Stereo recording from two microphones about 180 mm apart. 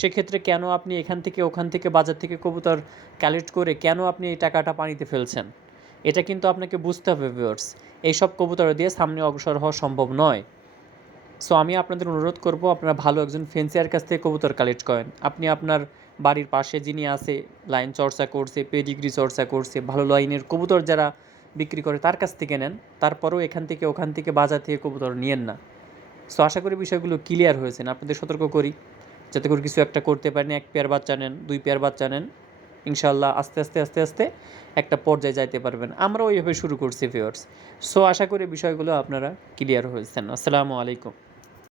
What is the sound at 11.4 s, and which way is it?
A woman's voice, 25° right (ahead or behind).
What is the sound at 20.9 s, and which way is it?
A woman's voice, 15° right (ahead or behind).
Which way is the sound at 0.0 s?
25° right (ahead or behind).